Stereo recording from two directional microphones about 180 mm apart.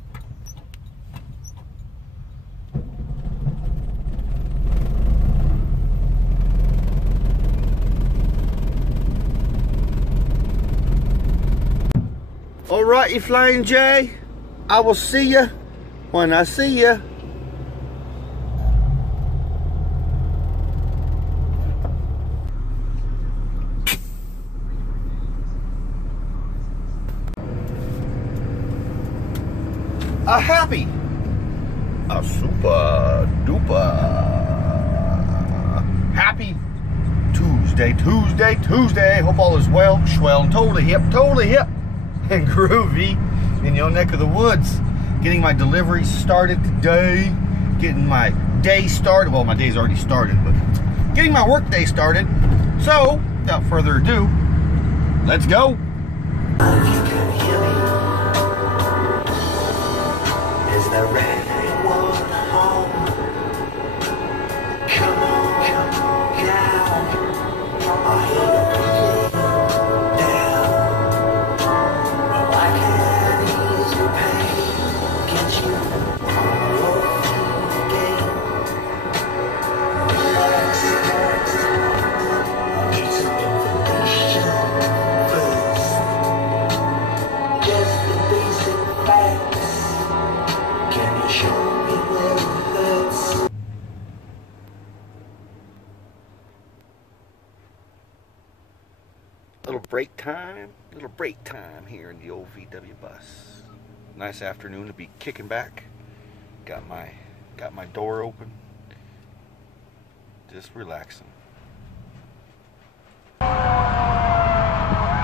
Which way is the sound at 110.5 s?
Centre (ahead or behind).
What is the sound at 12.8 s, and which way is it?
Speech, 15° left (ahead or behind).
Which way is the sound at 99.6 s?
5° left (ahead or behind).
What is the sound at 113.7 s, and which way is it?
Emergency vehicle, 30° left (ahead or behind).